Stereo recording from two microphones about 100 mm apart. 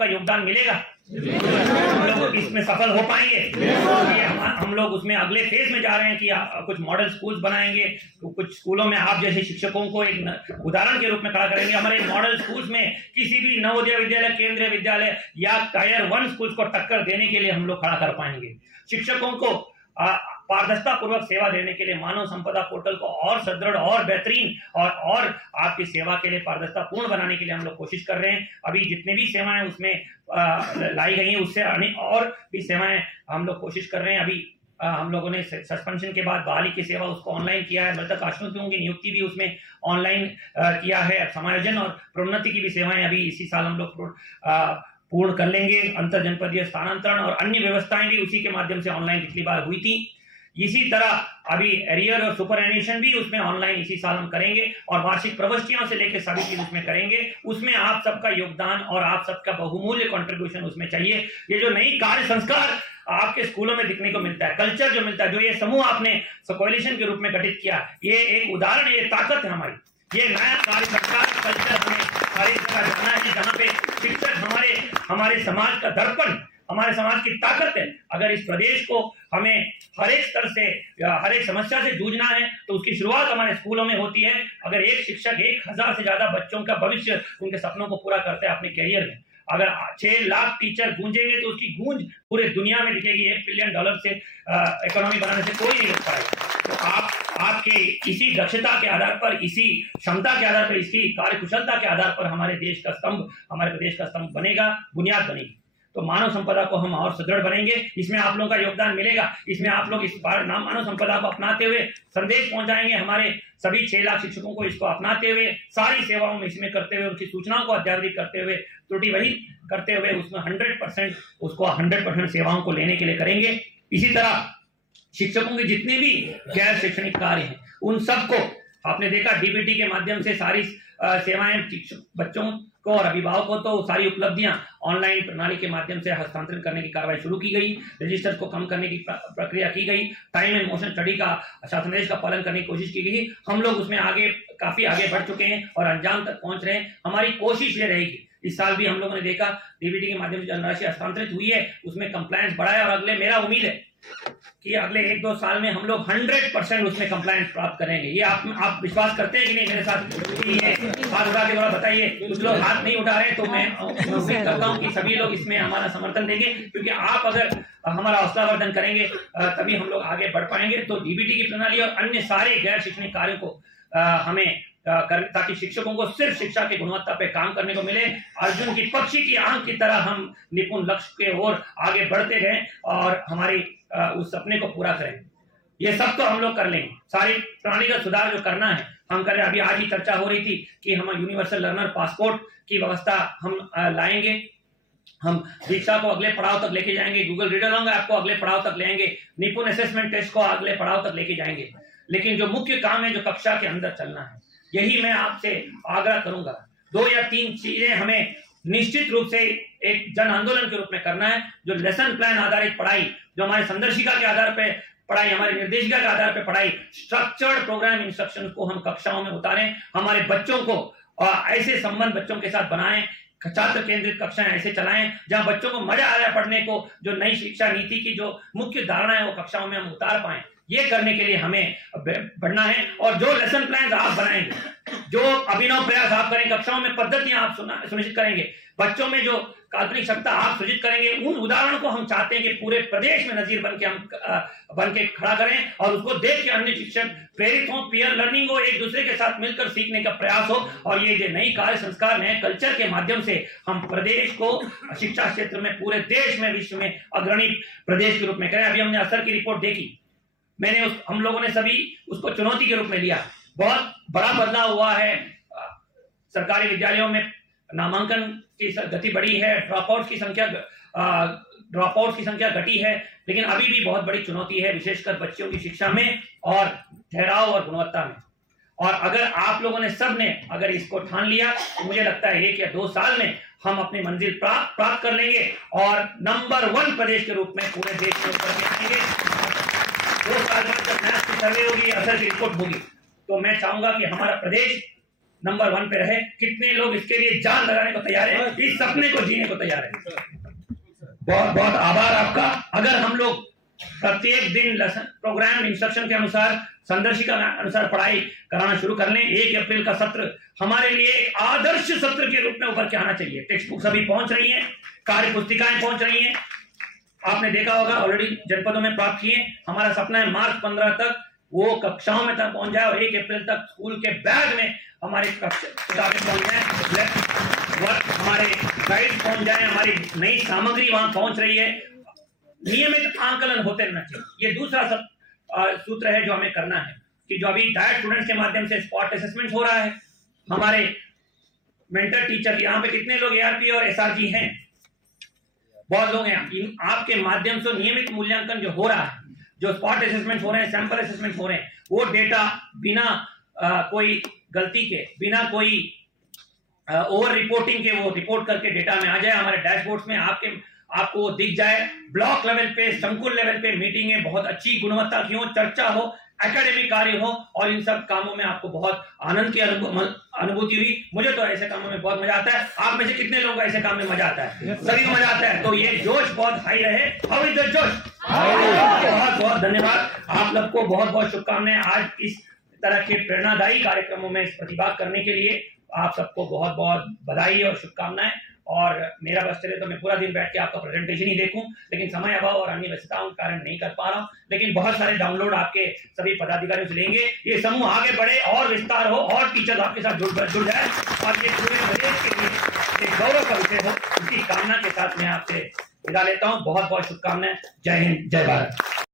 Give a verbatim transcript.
का योगदान मिलेगा, हम लोग इसमें सफल हो पाएंगे। हम लोग उसमें अगले फेज में जा रहे हैं कि कुछ मॉडल स्कूल्स बनाएंगे, कुछ स्कूलों में आप जैसे शिक्षकों को एक उदाहरण के रूप में खड़ा करेंगे। हमारे मॉडल स्कूल्स में किसी भी नवोदय विद्यालय, केंद्रीय विद्यालय या टायर वन स्कूल्स को टक्कर देने के लिए हम लोग खड़ा कर पाएंगे। शिक्षकों को पारदर्शिता पूर्वक सेवा देने के लिए मानव संपदा पोर्टल को और सुदृढ़ और बेहतरीन और और आपकी सेवा के लिए पारदर्शिता पूर्ण बनाने के लिए हम लोग कोशिश कर रहे हैं। अभी जितनी भी सेवाएं उसमें लाई गई हैं उससे और भी सेवाएं हम लोग कोशिश कर रहे हैं। अभी हम लोगों ने सस्पेंशन के बाद बहाली की सेवा उसको ऑनलाइन किया है, मृतक आश्रितों की नियुक्ति भी उसमें ऑनलाइन किया है, समायोजन और प्रोन्नति की भी सेवाएं अभी इसी साल हम लोग पूर्ण कर लेंगे। अंतर जनपदीय स्थानांतरण और अन्य व्यवस्थाएं भी उसी के माध्यम से ऑनलाइन पिछली बार हुई थी। इसी तरह अभी एरियर और सुपर एनिमेशन भी उसमें ऑनलाइन इसी साल हम करेंगे और वार्षिक प्रविष्टियों से लेकर सभी चीज उसमें करेंगे। उसमें आप सबका योगदान और आप सबका बहुमूल्य कंट्रीब्यूशन उसमें चाहिए। ये जो नई कार्य संस्कार आपके स्कूलों में दिखने को मिलता है, कल्चर जो मिलता है, जो ये समूह आपने कोएलिशन के रूप में गठित किया, ये एक उदाहरण, ये ताकत है हमारी। ये नया कार्य संस्कार कल्चर हमें हर एक जगह जाना है जहाँ पे शिक्षक हमारे हमारे समाज का दर्पण, हमारे समाज की ताकत है। अगर इस प्रदेश को हमें हर एक स्तर से हर एक समस्या से जूझना है तो उसकी शुरुआत हमारे स्कूलों में होती है। अगर एक शिक्षक एक हजार से ज्यादा बच्चों का भविष्य, उनके सपनों को पूरा करता है अपने कैरियर में, अगर छह लाख टीचर गूंजेंगे तो उसकी गूंज पूरे दुनिया में दिखेगी। एक ट्रिलियन डॉलर से इकोनॉमी बनाने से कोई नहीं रोक पाएगा। तो आप आपके इसी दक्षता के आधार पर, इसी क्षमता के आधार पर, इसकी कार्यकुशलता के आधार पर हमारे देश का स्तंभ, हमारे प्रदेश का स्तंभ बनेगा, बुनियाद बनेगी। तो मानव संपदा को हम और सुदृढ़ बनेंगे, इसमें आप लोगों का योगदान मिलेगा। इसमें आप लोग इस बार नाम मानव संपदा को अपनाते हुए संदेश पहुंचाएंगे हमारे सभी छह लाख शिक्षकों को, इसको अपनाते हुए सारी सेवाओं में इसमें करते हुए, उनकी सूचनाओं को अद्यतन करते हुए, त्रुटि वही करते हुए उसमें हंड्रेड परसेंट उसको हंड्रेड परसेंट सेवाओं को लेने के लिए करेंगे। इसी तरह शिक्षकों के जितने भी गैर शैक्षणिक कार्य हैं उन सबको आपने देखा डीबीटी के माध्यम से सारी सेवाएं बच्चों को और अभिभावकों तो सारी उपलब्धियां ऑनलाइन प्रणाली के माध्यम से हस्तांतरण करने की कार्रवाई शुरू की गई। रजिस्टर्स को कम करने की प्रक्रिया की गई। टाइम एंड मोशन स्टडी का शासनादेश का पालन करने की कोशिश की गई। हम लोग उसमें आगे काफी आगे बढ़ चुके हैं और अंजाम तक पहुंच रहे हैं। हमारी कोशिश ये रहेगी, इस साल भी हम लोगों ने देखा डीबीटी के माध्यम से धनराशि हस्तांतरित हुई है, उसमें कंप्लायंस बढ़ा है और अगले मेरा उम्मीद है कि अगले एक दो साल में हम लोग हंड्रेड परसेंट उसमें कंप्लायंस प्राप्त करेंगे। ये आप आप विश्वास करते हैं कि नहीं मेरे साथ? ये हाथ उठा के थोड़ा बताइए। कुछ लोग हाथ नहीं उठा रहे तो मैं उम्मीद करता हूँ कि सभी लोग इसमें हमारा समर्थन देंगे, क्योंकि आप अगर हमारा हौसलावर्धन करेंगे तभी हम लोग आगे बढ़ पाएंगे। तो डीबीटी की प्रणाली और अन्य सारे गैर शैक्षणिक कार्यों को हमें कर, ताकि शिक्षकों को सिर्फ शिक्षा की गुणवत्ता पे काम करने को मिले। अर्जुन की पक्षी की आंख की तरह हम निपुण लक्ष्य के ओर आगे बढ़ते रहें और हमारी उस सपने को पूरा करें। ये सब तो हम लोग कर लेंगे। सारी प्रणालीगत सुधार जो करना है हम करें। अभी आज ही चर्चा हो रही थी कि हम यूनिवर्सल लर्नर पासपोर्ट की व्यवस्था हम लाएंगे। हम दीक्षा को अगले पड़ाव तक लेके जाएंगे। गूगल रीडर होंगे आपको अगले पड़ाव तक ले आएंगे। निपुण असेसमेंट टेस्ट को अगले पड़ाव तक लेके जाएंगे। लेकिन जो मुख्य काम है जो कक्षा के अंदर चलना है, यही मैं आपसे आग्रह करूंगा। दो या तीन चीजें हमें निश्चित रूप से एक जन आंदोलन के रूप में करना है। जो लेसन प्लान आधारित पढ़ाई, जो हमारे संदर्शिका के आधार पर पढ़ाई, हमारे निर्देशिका के आधार पर पढ़ाई, स्ट्रक्चर्ड प्रोग्राम इंस्ट्रक्शन को हम कक्षाओं में उतारें। हमारे बच्चों को ऐसे संबंध बच्चों के साथ बनाएं छात्र केंद्रित कक्षाएं ऐसे चलाएं जहां बच्चों को मजा आ रहा है पढ़ने को, जो नई शिक्षा नीति की जो मुख्य धारणा है वो कक्षाओं में हम उतार पाएं। ये करने के लिए हमें बढ़ना है। और जो लेसन प्लान आप बनाएंगे, जो अभिनव प्रयास आप करेंगे, कक्षाओं में पद्धतियां आप सुनिश्चित करेंगे, बच्चों में जो काल्पनिक क्षमता आप सृजित करेंगे, उन उदाहरणों को हम चाहते हैं कि पूरे प्रदेश में नजीर बन के हम बन के खड़ा करें और उसको देख के अन्य शिक्षक प्रेरित हो, पीयर लर्निंग हो, एक दूसरे के साथ मिलकर सीखने का प्रयास हो। और ये जो नई कार्य संस्कार नए कल्चर के माध्यम से हम प्रदेश को शिक्षा क्षेत्र में पूरे देश में विश्व में अग्रणी प्रदेश के रूप में करें। अभी हमने असर की रिपोर्ट देखी, मैंने उस हम लोगों ने सभी उसको चुनौती के रूप में लिया। बहुत बड़ा बदलाव हुआ है, सरकारी विद्यालयों में नामांकन की गति बढ़ी है, ड्रॉप आउट की संख्या ड्रॉप आउट की संख्या घटी है, लेकिन अभी भी बहुत बड़ी चुनौती है, विशेषकर बच्चों की शिक्षा में और ठहराव और गुणवत्ता में। और अगर आप लोगों ने सब ने अगर इसको ठान लिया तो मुझे लगता है एक या दो साल में हम अपनी मंजिल प्राप्त प्राप्त कर लेंगे और नंबर वन प्रदेश के रूप में पूरे देश में उतर के आएंगे। दो साल में जब मैथ्स की सर्वे होगी, असर की रिपोर्ट होगी, तो मैं चाहूंगा कि हमारा प्रदेश नंबर वन पे रहे। कितने लोग इसके लिए जान लगाने को तैयार हैं, इस सपने को जीने को तैयार हैं? बहुत बहुत आभार आपका। अगर हम लोग प्रत्येक दिन लेसन प्रोग्राम इंस्ट्रक्शन के अनुसार, संदर्शिका के अनुसार पढ़ाई कराना शुरू कर लें, एक अप्रैल का सत्र हमारे लिए एक आदर्श सत्र के रूप में उभर के आना चाहिए। टेक्स्ट बुक सभी पहुंच रही है, कार्य पुस्तिकाएं पहुंच रही हैं, आपने देखा होगा ऑलरेडी जनपदों में प्राप्त किए। हमारा सपना है मार्च पंद्रह तक वो कक्षाओं में तक पहुंच जाए और एक अप्रैल तक स्कूल के बैग में हमारे किताबें पहुंच जाए, हमारे गाइड पहुंच जाए, हमारी नई सामग्री वहां पहुंच रही है। नियमित आंकलन होते रहना चाहिए। ये दूसरा सब सूत्र है जो हमें करना है कि जो अभी डायट स्टूडेंट्स के माध्यम से स्पॉट असेसमेंट हो रहा है, हमारे मेंटर टीचर, यहाँ पे कितने लोग एआरपी और एसआरजी हैं? बहुत लोग हैं। आपके माध्यम से नियमित मूल्यांकन जो हो रहा है, जो स्पॉट असेसमेंट हो रहे हैं, सैंपल असेसमेंट हो रहे हैं, वो डेटा बिना आ, कोई गलती के, बिना कोई ओवर रिपोर्टिंग के वो रिपोर्ट करके डेटा में आ जाए, हमारे डैशबोर्ड्स में आपके आपको वो दिख जाए। ब्लॉक लेवल पे, संकुल लेवल पे मीटिंगें बहुत अच्छी गुणवत्ता की हो, चर्चा हो, एकेडमिक कार्य हो और इन सब कामों में आपको बहुत आनंद की अनुभूति हुई। मुझे तो ऐसे कामों में बहुत मजा आता है। आप में से कितने लोगों को ऐसे काम में मजा आता है? सभी को मजा आता है। तो ये जोश बहुत हाई रहे। हाउ इज द जोश? बहुत बहुत धन्यवाद आप लोग को, बहुत बहुत शुभकामनाएं आज इस तरह के प्रेरणादायी कार्यक्रमों में प्रतिभाग करने के लिए। आप सबको बहुत बहुत बधाई और शुभकामनाएं। और मेरा बस चले तो मैं पूरा दिन बैठ के आपका प्रेजेंटेशन ही देखूं, लेकिन समय अभाव और अन्य व्यस्तताओं के कारण नहीं कर पा रहा हूं। लेकिन बहुत सारे डाउनलोड आपके सभी पदाधिकारियों से लेंगे। ये समूह आगे बढ़े और विस्तार हो और टीचर्स आपके साथ जुड़ जुड़ जाए और ये पूरे प्रदेश के लिए एक गौरव का विषय हो, इसकी कामना के साथ मैं आपसे विदा लेता हूँ। बहुत बहुत शुभकामनाएं। जय हिंद, जय भारत।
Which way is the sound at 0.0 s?
35° right (ahead or behind).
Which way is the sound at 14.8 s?
35° right (ahead or behind).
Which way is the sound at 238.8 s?
Centre (ahead or behind).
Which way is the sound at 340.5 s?
35° right (ahead or behind).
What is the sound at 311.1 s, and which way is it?
A man's voice, centre (ahead or behind).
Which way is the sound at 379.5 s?
35° right (ahead or behind).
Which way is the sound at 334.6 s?
35° right (ahead or behind).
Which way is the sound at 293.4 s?
30° right (ahead or behind).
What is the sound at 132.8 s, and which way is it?
A man's voice, 35° right (ahead or behind).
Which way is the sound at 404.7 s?
35° right (ahead or behind).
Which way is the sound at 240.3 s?
Centre (ahead or behind).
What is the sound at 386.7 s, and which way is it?
A man's voice, 40° right (ahead or behind).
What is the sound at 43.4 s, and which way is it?
Speech, 35° right (ahead or behind).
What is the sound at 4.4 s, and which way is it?
Speech, 30° right (ahead or behind).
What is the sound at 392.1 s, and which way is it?
A man's voice, 35° right (ahead or behind).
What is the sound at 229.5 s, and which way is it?
Speech, 35° right (ahead or behind).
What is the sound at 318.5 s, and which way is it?
Speech, 35° right (ahead or behind).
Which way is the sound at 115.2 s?
35° right (ahead or behind).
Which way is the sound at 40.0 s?
Centre (ahead or behind).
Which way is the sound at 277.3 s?
Centre (ahead or behind).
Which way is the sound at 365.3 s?
35° right (ahead or behind).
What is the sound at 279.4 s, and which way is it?
Speech, centre (ahead or behind).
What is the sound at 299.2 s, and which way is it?
Speech, 35° right (ahead or behind).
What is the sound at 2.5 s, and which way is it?
Speech, 35° right (ahead or behind).